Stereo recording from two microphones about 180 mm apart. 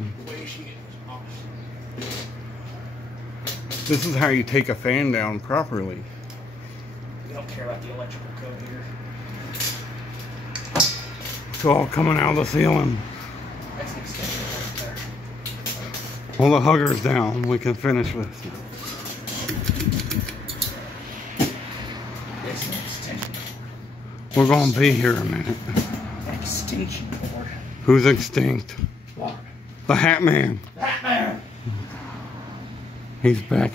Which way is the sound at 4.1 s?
Centre (ahead or behind).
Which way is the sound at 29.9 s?
5° left (ahead or behind).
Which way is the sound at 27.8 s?
Centre (ahead or behind).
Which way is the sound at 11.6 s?
15° left (ahead or behind).